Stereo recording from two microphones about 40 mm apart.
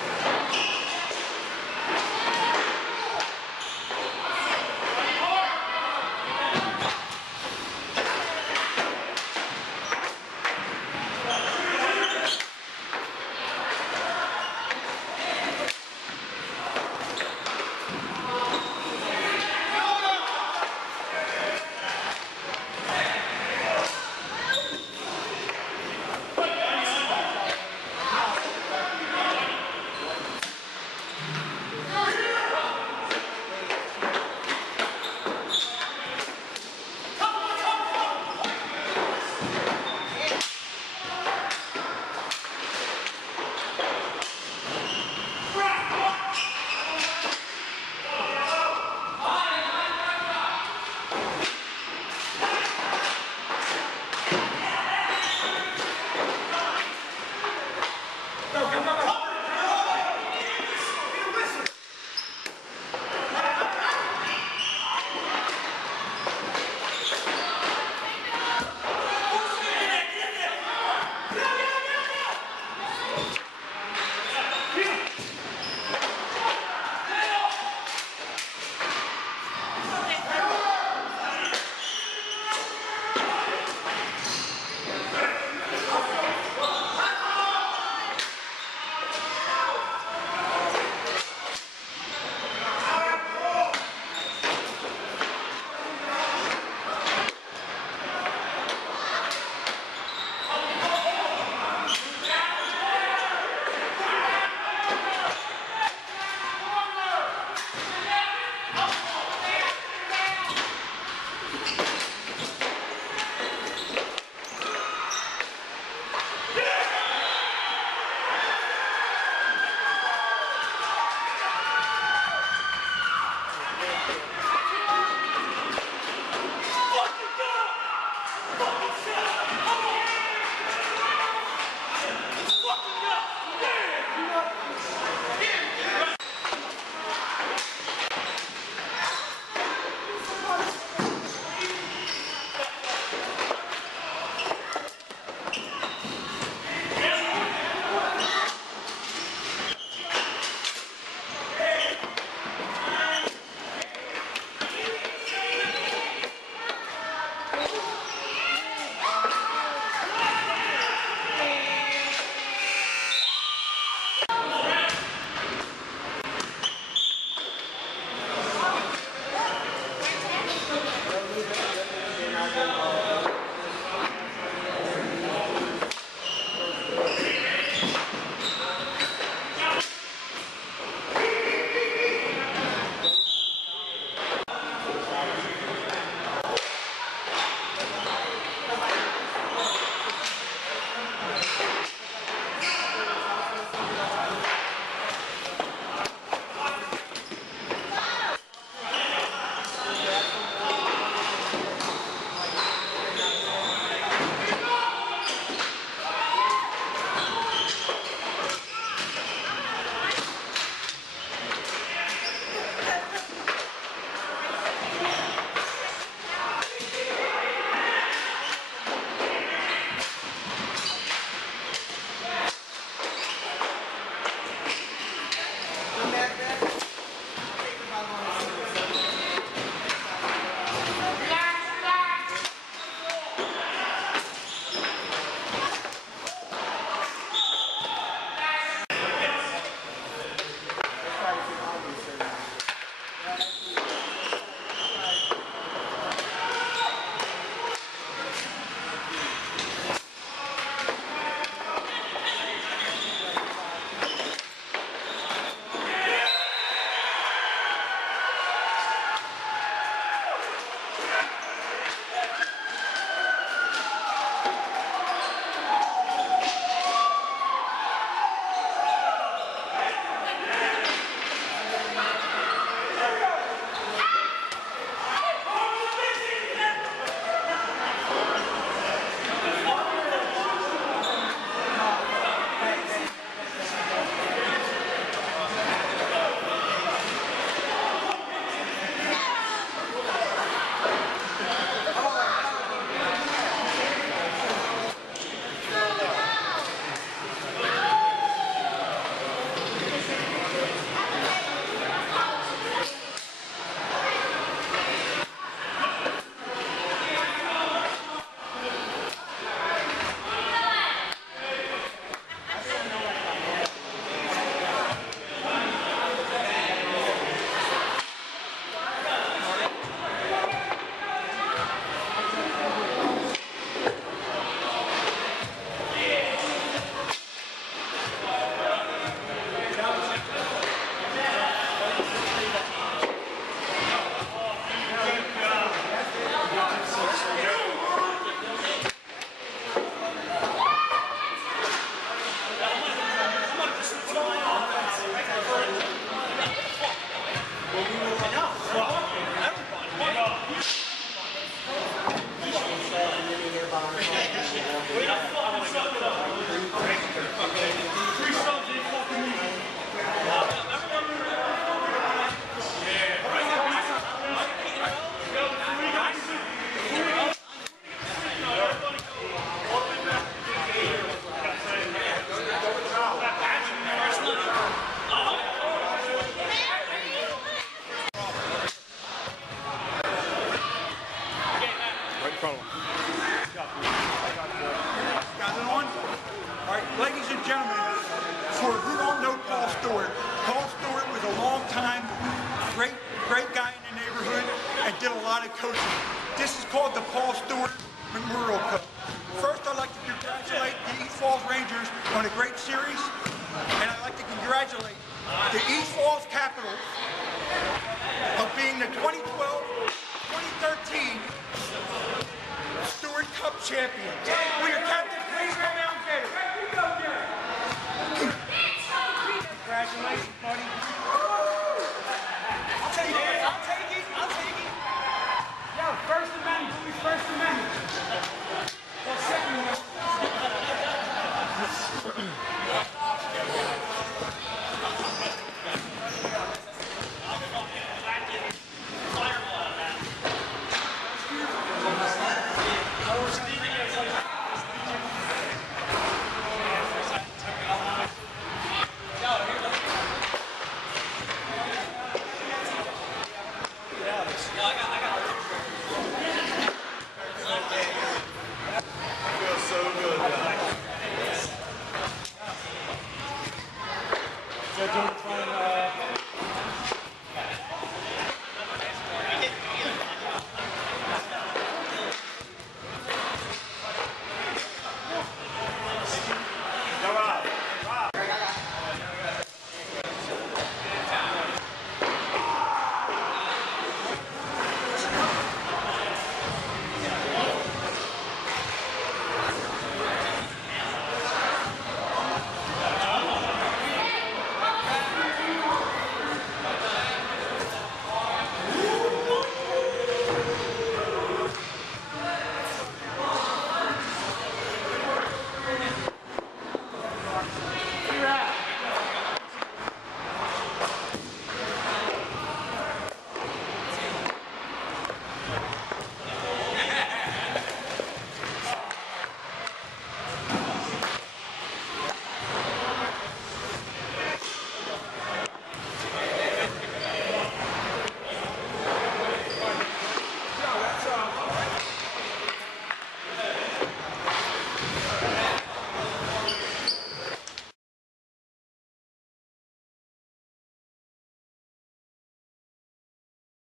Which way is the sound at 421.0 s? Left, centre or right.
Left.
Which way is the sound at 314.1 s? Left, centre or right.
Centre.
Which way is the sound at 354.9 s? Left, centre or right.
Centre.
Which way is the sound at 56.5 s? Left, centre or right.
Centre.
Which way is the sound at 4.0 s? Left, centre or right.
Centre.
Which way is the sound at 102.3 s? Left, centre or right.
Centre.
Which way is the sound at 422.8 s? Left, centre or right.
Centre.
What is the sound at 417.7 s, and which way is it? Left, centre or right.
Music, centre.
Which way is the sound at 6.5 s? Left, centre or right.
Centre.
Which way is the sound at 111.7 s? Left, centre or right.
Centre.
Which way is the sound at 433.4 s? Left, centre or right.
Centre.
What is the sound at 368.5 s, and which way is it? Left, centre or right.
Basketball bounce, centre.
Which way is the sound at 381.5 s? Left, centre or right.
Left.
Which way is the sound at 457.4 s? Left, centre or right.
Centre.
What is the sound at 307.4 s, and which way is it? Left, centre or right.
Choir, centre.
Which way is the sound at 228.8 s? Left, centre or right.
Centre.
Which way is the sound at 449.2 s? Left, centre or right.
Centre.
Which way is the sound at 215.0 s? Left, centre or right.
Centre.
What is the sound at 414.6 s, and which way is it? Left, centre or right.
A man's voice, centre.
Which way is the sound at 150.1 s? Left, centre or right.
Centre.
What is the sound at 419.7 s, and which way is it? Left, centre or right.
Speech, centre.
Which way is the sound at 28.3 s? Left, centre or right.
Right.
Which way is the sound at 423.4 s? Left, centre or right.
Centre.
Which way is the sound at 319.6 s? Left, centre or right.
Centre.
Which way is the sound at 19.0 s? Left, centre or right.
Centre.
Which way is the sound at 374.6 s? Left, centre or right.
Centre.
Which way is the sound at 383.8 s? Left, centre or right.
Centre.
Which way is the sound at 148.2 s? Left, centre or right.
Centre.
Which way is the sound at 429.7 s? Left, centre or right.
Centre.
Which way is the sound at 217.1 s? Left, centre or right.
Centre.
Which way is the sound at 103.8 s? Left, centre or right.
Centre.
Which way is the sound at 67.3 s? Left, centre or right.
Centre.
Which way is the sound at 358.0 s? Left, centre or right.
Right.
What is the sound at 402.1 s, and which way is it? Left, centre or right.
Speech, centre.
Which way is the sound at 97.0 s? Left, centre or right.
Centre.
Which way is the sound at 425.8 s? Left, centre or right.
Centre.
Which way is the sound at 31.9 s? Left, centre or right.
Centre.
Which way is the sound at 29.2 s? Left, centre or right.
Centre.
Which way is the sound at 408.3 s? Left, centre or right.
Centre.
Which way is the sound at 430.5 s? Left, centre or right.
Centre.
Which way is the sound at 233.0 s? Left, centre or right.
Centre.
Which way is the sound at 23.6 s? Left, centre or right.
Centre.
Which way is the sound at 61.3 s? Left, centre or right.
Centre.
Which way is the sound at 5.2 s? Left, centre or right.
Centre.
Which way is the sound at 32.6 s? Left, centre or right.
Centre.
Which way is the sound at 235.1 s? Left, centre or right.
Centre.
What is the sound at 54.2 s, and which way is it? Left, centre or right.
Basketball bounce, centre.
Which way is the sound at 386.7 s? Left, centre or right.
Centre.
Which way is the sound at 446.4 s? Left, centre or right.
Centre.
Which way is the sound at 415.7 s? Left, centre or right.
Centre.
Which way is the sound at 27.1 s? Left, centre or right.
Centre.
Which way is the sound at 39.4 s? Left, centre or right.
Centre.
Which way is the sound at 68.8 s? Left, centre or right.
Centre.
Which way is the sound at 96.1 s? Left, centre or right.
Centre.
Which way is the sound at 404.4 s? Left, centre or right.
Centre.